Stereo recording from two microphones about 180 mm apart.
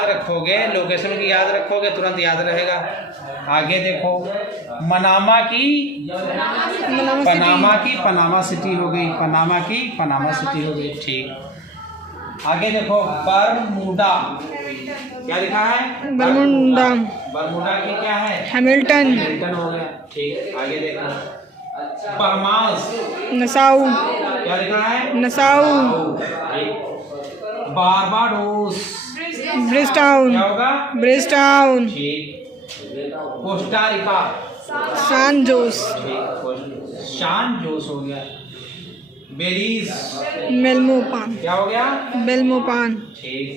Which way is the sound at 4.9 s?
55° left (ahead or behind).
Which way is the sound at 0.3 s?
65° left (ahead or behind).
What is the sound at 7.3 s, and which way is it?
A man's voice, 60° left (ahead or behind).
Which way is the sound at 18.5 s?
Centre (ahead or behind).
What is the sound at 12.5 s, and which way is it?
A man's voice, 40° left (ahead or behind).